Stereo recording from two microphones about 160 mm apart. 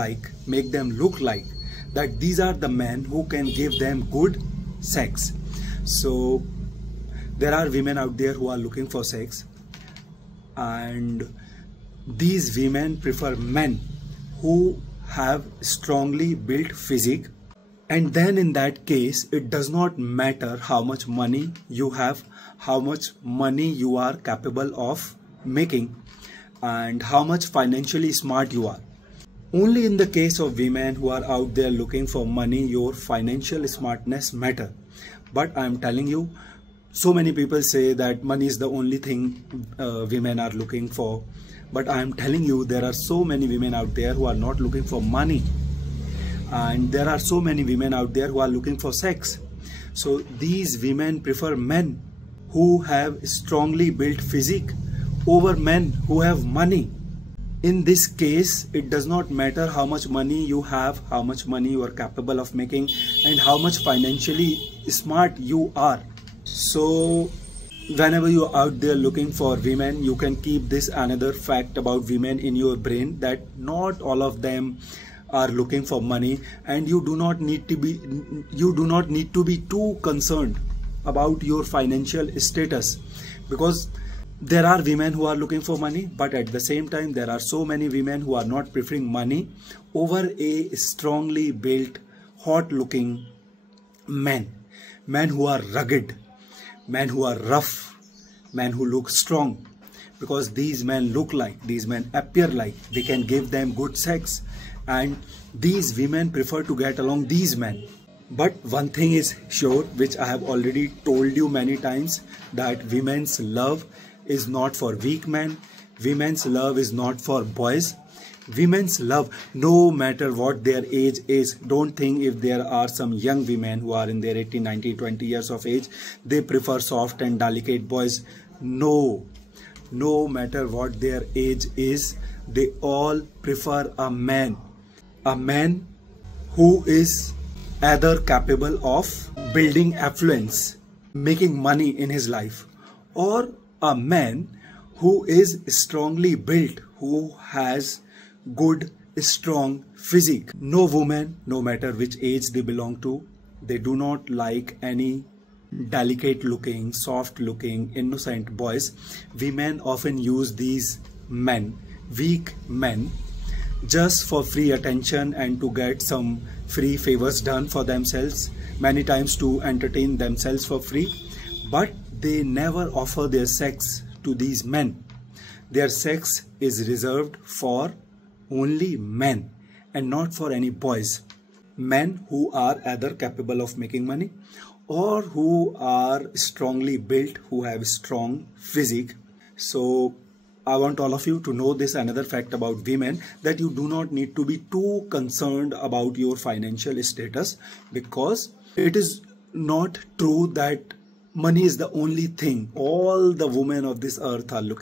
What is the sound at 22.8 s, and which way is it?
Speech, 20° right (ahead or behind).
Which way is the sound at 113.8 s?
20° right (ahead or behind).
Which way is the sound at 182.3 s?
20° right (ahead or behind).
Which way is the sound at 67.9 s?
20° right (ahead or behind).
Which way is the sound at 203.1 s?
20° right (ahead or behind).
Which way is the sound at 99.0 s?
20° right (ahead or behind).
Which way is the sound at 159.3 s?
20° right (ahead or behind).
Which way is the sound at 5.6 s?
20° right (ahead or behind).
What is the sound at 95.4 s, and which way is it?
A man's voice, 20° right (ahead or behind).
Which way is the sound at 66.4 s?
20° right (ahead or behind).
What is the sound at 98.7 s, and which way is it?
Speech, centre (ahead or behind).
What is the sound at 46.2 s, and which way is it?
Speech, 20° right (ahead or behind).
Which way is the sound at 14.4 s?
25° right (ahead or behind).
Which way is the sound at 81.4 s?
20° right (ahead or behind).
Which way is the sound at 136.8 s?
20° right (ahead or behind).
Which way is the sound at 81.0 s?
Centre (ahead or behind).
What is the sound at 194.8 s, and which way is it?
Speech, centre (ahead or behind).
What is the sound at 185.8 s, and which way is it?
Speech, 20° right (ahead or behind).